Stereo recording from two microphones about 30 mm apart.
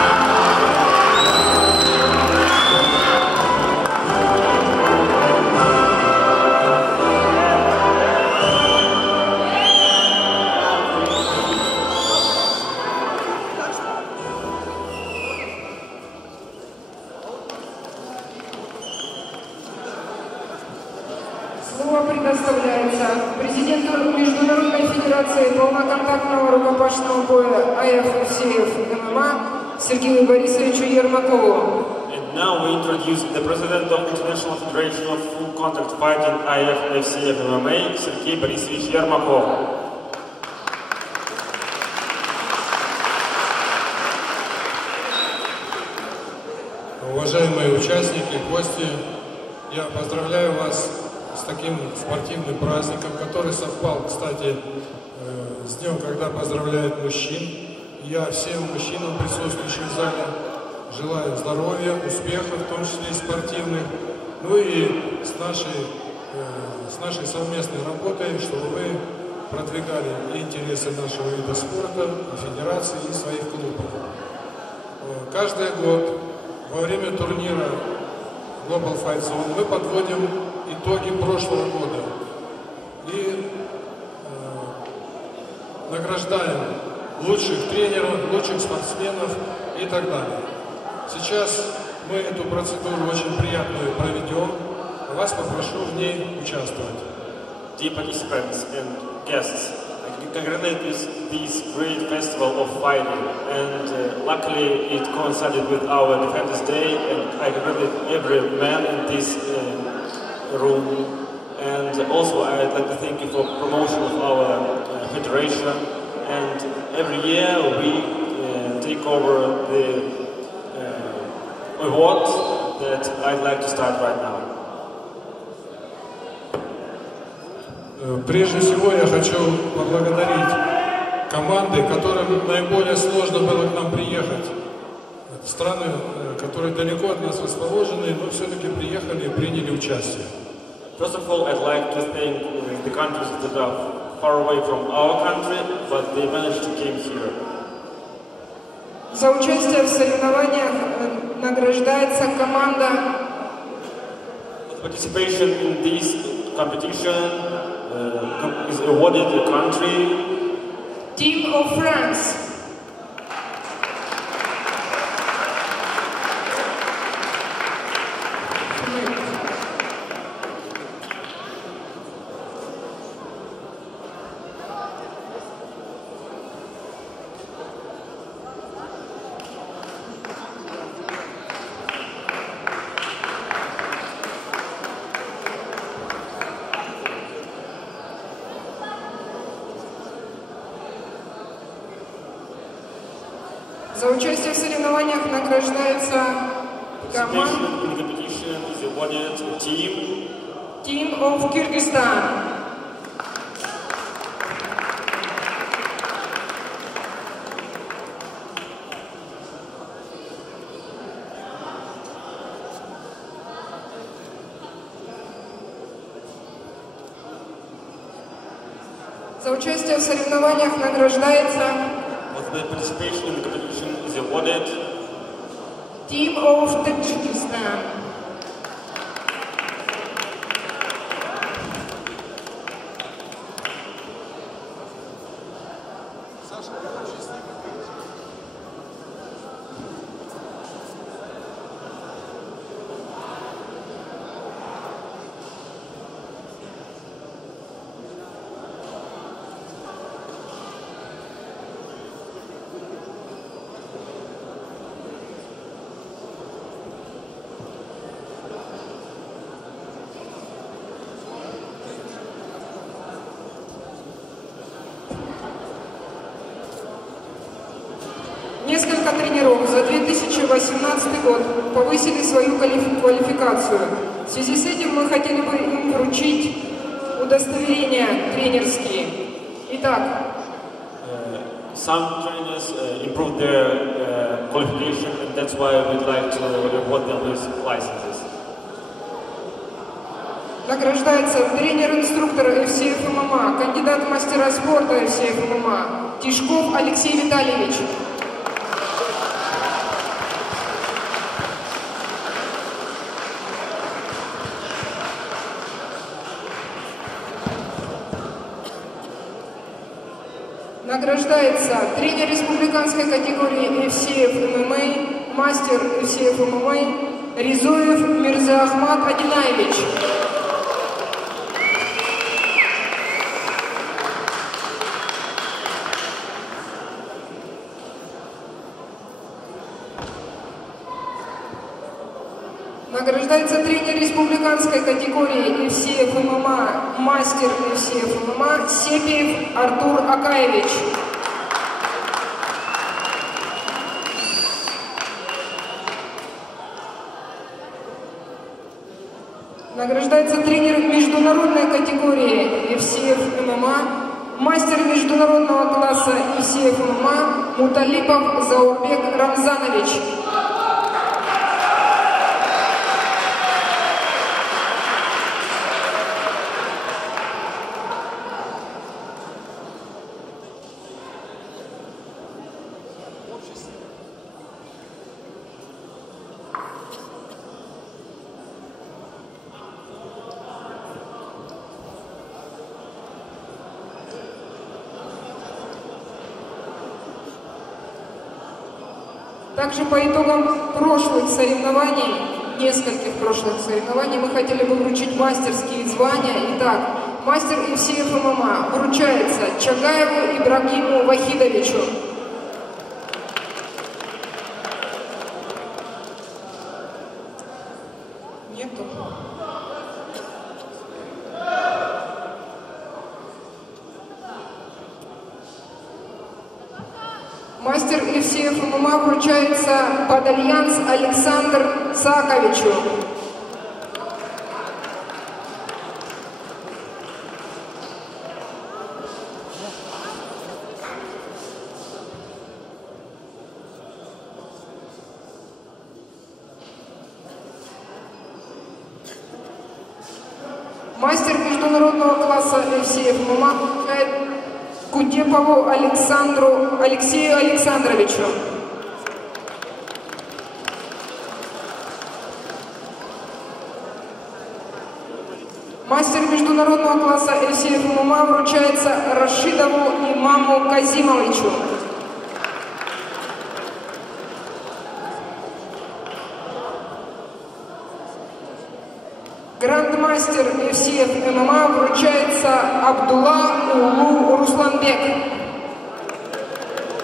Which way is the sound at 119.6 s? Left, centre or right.
Left.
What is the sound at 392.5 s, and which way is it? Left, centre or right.
A woman's voice, left.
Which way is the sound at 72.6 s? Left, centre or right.
Left.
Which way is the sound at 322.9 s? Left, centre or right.
Right.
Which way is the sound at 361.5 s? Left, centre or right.
Right.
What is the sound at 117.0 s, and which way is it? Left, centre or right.
A man's voice, left.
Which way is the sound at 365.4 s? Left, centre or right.
Centre.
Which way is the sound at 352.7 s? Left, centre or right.
Left.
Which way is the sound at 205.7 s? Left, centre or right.
Left.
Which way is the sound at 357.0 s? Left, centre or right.
Left.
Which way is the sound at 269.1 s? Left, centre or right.
Left.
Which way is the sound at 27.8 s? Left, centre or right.
Left.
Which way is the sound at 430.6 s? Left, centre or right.
Left.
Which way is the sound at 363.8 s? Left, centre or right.
Centre.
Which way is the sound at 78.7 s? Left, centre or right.
Left.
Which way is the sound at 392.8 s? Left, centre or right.
Left.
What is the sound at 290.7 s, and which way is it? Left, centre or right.
A woman's voice, left.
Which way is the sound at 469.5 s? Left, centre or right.
Left.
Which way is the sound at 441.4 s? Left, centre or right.
Left.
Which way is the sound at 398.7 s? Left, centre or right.
Left.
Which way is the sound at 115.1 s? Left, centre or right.
Left.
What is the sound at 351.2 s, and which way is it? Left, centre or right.
A man's voice, left.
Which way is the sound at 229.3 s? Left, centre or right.
Left.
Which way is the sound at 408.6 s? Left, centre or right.
Left.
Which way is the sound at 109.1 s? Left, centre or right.
Left.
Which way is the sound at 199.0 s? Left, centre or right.
Left.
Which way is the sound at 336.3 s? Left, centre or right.
Left.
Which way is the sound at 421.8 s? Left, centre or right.
Left.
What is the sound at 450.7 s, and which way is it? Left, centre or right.
Run, left.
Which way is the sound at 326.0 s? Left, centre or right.
Centre.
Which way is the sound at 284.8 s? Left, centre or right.
Left.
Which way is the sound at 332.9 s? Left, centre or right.
Left.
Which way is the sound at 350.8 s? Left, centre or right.
Left.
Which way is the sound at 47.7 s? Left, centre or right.
Left.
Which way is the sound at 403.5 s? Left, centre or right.
Left.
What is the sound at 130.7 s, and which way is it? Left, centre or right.
Chant, centre.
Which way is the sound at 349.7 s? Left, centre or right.
Left.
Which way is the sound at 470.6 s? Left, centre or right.
Left.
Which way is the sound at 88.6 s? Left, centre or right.
Left.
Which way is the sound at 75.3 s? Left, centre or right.
Left.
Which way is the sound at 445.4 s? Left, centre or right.
Left.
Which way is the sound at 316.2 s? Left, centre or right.
Left.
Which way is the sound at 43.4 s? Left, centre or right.
Right.